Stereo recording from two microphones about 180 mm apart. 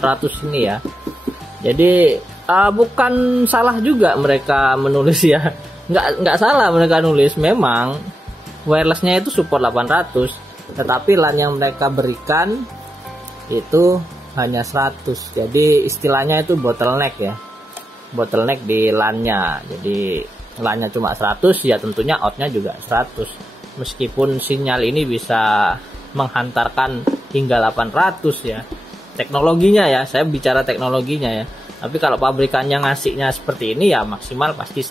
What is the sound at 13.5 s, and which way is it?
Speech, 15° right (ahead or behind).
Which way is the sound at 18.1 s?
10° right (ahead or behind).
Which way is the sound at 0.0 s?
10° right (ahead or behind).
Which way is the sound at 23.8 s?
Centre (ahead or behind).